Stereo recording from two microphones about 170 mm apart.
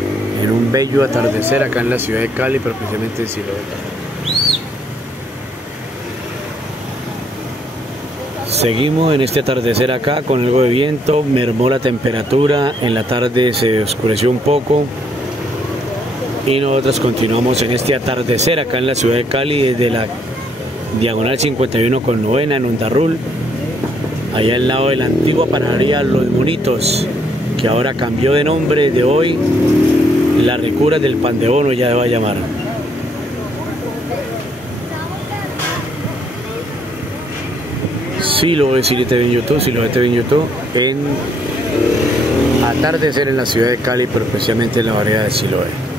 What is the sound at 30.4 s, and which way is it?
Speech, 30° right (ahead or behind).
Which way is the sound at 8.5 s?
30° right (ahead or behind).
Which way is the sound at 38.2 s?
30° right (ahead or behind).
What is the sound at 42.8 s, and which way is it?
Speech, 20° right (ahead or behind).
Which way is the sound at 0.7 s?
20° right (ahead or behind).